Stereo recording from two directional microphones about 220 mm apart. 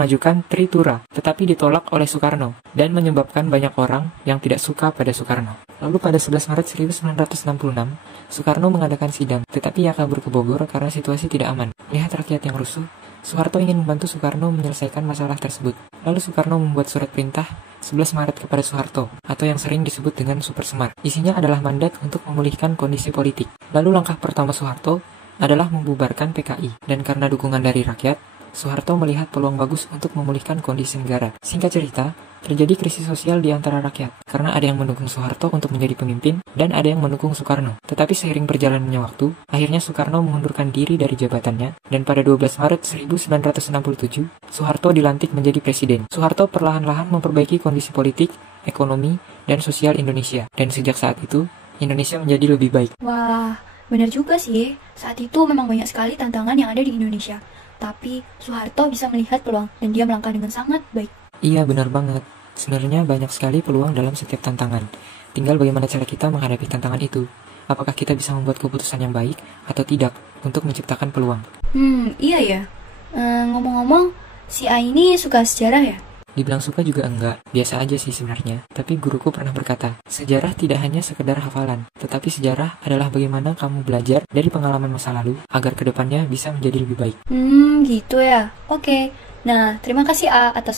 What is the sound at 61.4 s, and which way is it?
Speech, 25° right (ahead or behind).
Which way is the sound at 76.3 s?
20° right (ahead or behind).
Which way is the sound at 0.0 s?
35° right (ahead or behind).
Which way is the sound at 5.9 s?
15° right (ahead or behind).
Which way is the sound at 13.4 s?
25° right (ahead or behind).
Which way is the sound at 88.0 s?
30° left (ahead or behind).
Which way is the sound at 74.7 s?
35° left (ahead or behind).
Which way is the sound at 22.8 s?
25° right (ahead or behind).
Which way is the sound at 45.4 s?
25° right (ahead or behind).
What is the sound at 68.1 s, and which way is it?
Speech, 25° right (ahead or behind).